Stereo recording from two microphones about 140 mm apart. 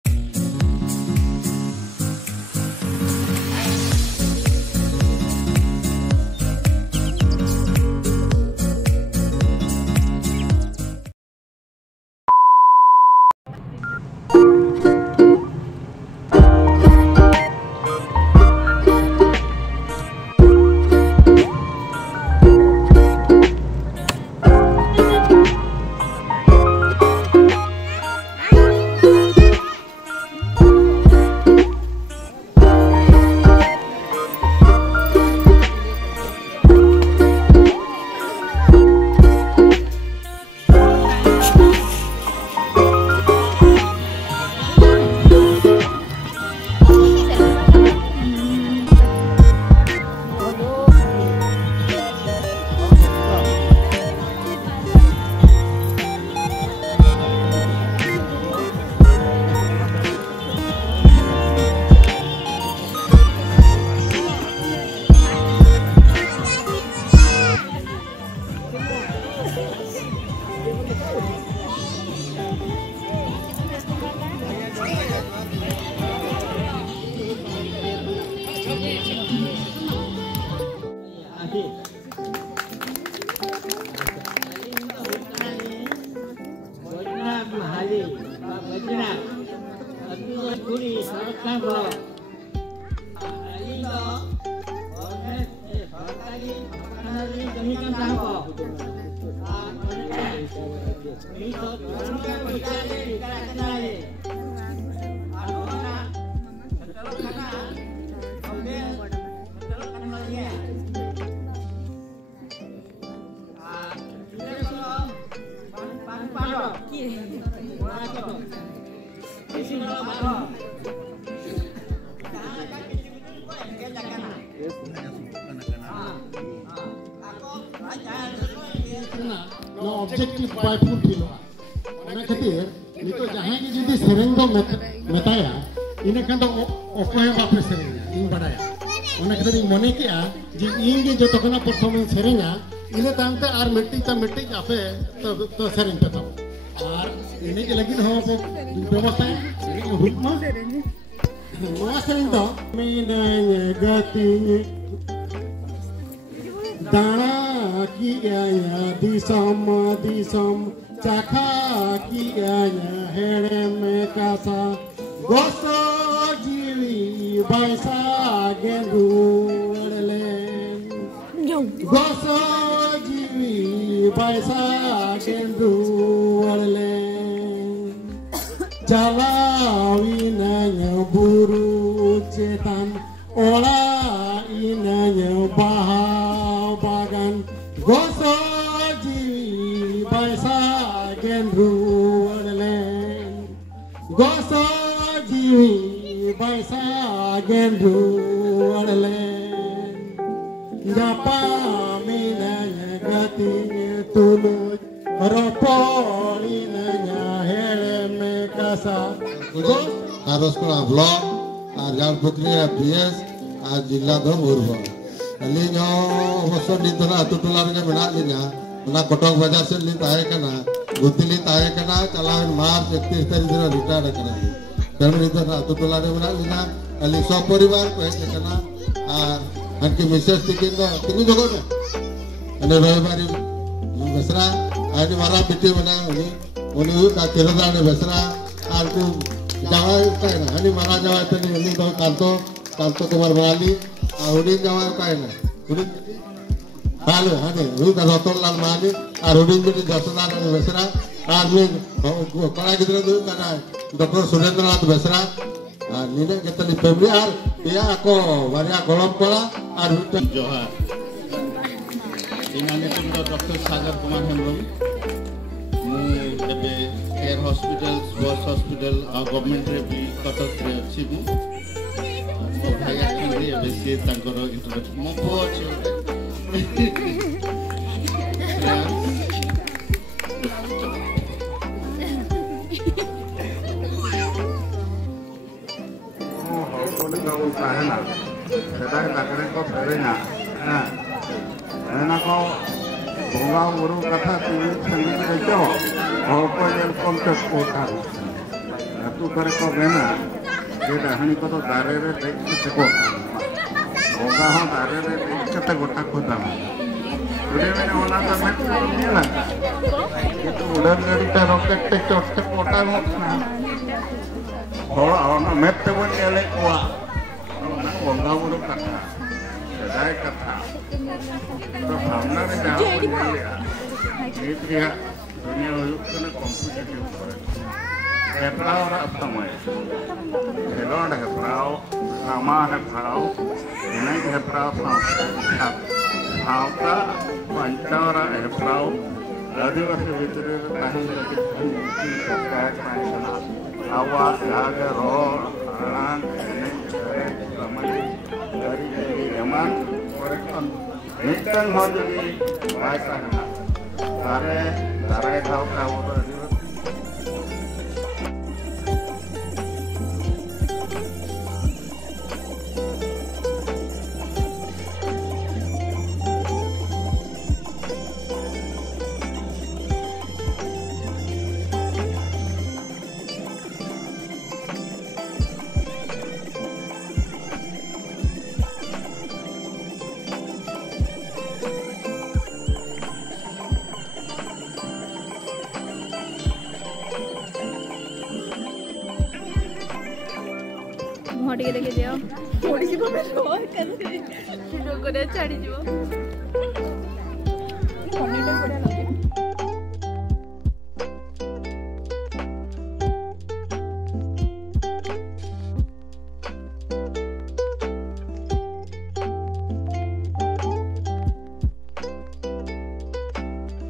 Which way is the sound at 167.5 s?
50° left (ahead or behind).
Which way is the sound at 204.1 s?
45° left (ahead or behind).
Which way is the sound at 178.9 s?
50° left (ahead or behind).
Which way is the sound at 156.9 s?
50° left (ahead or behind).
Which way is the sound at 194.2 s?
50° left (ahead or behind).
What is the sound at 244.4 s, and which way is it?
Music, 20° left (ahead or behind).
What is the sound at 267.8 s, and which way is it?
A man's voice, 20° left (ahead or behind).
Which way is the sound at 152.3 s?
50° left (ahead or behind).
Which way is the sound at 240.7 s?
25° left (ahead or behind).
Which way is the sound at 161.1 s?
50° left (ahead or behind).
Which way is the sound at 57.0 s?
Centre (ahead or behind).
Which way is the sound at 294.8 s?
15° left (ahead or behind).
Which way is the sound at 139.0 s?
75° left (ahead or behind).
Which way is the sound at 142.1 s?
40° left (ahead or behind).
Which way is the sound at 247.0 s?
20° left (ahead or behind).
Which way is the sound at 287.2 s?
25° left (ahead or behind).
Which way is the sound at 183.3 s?
50° left (ahead or behind).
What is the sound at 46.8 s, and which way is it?
Music, centre (ahead or behind).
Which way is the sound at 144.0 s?
Centre (ahead or behind).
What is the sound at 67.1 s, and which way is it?
Music, 35° right (ahead or behind).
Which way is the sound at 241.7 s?
40° left (ahead or behind).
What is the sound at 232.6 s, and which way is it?
Music, 25° left (ahead or behind).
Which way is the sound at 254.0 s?
20° left (ahead or behind).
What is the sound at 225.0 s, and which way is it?
A man's voice, 25° left (ahead or behind).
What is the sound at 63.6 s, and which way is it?
Music, centre (ahead or behind).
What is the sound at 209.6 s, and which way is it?
A man's voice, 30° left (ahead or behind).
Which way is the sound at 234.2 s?
25° left (ahead or behind).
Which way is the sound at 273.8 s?
20° left (ahead or behind).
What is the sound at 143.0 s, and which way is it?
Speech, 20° left (ahead or behind).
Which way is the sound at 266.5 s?
25° left (ahead or behind).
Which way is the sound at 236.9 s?
30° left (ahead or behind).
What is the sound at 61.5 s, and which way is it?
Music, centre (ahead or behind).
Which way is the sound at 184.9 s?
50° left (ahead or behind).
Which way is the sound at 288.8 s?
25° left (ahead or behind).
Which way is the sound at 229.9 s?
25° left (ahead or behind).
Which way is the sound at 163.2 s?
45° left (ahead or behind).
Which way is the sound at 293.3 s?
20° left (ahead or behind).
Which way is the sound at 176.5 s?
45° left (ahead or behind).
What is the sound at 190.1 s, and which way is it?
Music, 50° left (ahead or behind).